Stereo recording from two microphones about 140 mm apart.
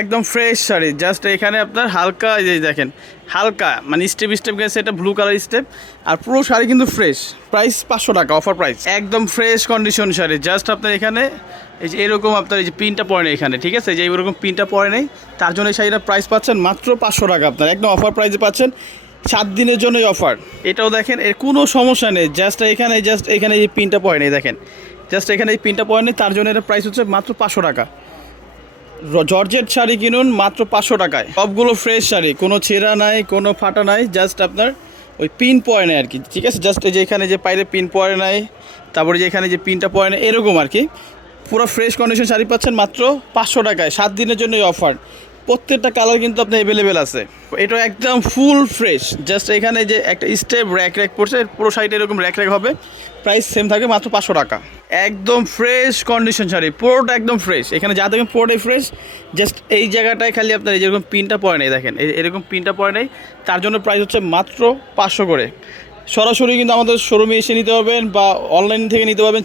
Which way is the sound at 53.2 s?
60° right (ahead or behind).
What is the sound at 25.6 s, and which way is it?
Speech, 35° right (ahead or behind).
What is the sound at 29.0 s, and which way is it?
Speech, 65° right (ahead or behind).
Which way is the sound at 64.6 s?
35° right (ahead or behind).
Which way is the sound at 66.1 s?
50° right (ahead or behind).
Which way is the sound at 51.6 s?
20° right (ahead or behind).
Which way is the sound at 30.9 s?
25° right (ahead or behind).